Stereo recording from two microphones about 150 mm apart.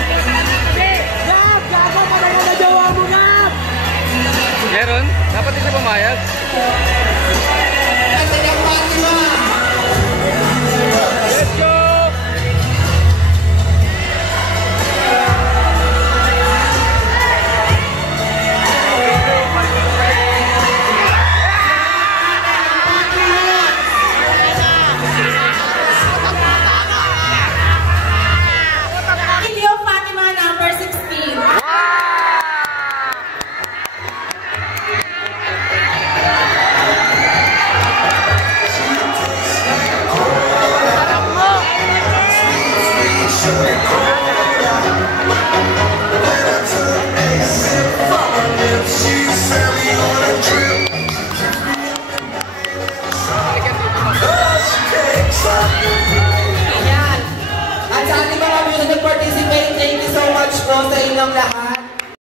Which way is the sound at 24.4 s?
55° right (ahead or behind).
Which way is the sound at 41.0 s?
30° left (ahead or behind).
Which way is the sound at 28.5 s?
50° right (ahead or behind).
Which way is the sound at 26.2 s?
35° right (ahead or behind).